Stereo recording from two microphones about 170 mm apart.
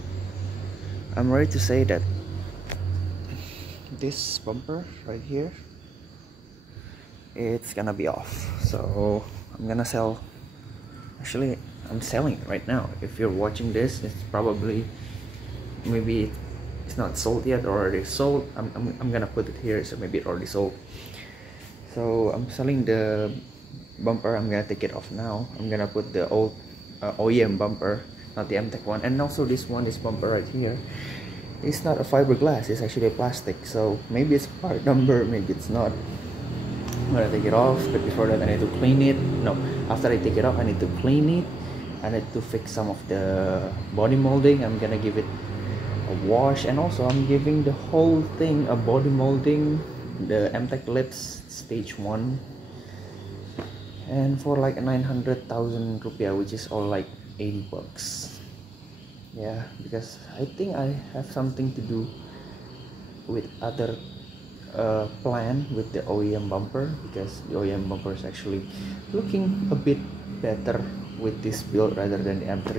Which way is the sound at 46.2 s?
5° left (ahead or behind).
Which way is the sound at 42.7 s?
5° left (ahead or behind).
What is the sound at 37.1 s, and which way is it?
Speech, 5° left (ahead or behind).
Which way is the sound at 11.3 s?
Centre (ahead or behind).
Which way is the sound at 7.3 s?
5° right (ahead or behind).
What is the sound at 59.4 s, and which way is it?
Speech, centre (ahead or behind).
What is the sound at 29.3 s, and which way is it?
Speech, 25° left (ahead or behind).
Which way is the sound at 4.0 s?
35° right (ahead or behind).